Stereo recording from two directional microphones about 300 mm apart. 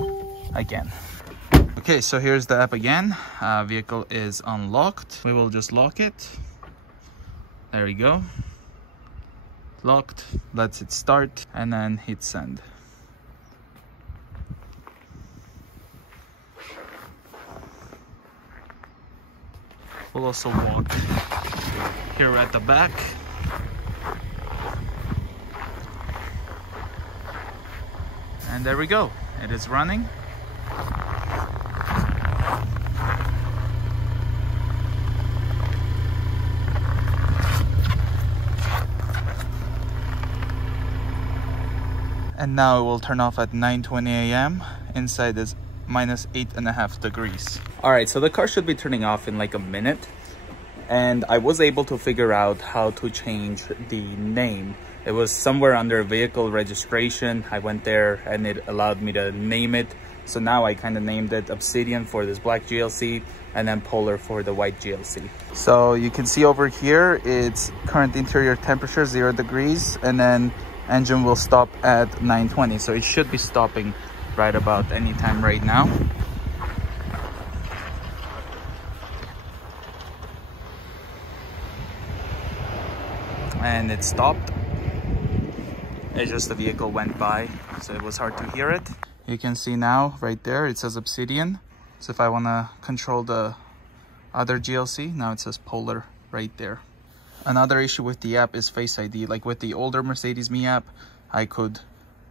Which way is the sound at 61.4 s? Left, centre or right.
Centre.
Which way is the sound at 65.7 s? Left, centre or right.
Centre.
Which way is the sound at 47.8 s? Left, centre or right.
Centre.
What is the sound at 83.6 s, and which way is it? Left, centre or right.
Speech, centre.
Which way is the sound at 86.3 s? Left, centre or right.
Centre.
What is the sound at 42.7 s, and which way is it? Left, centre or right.
Speech, centre.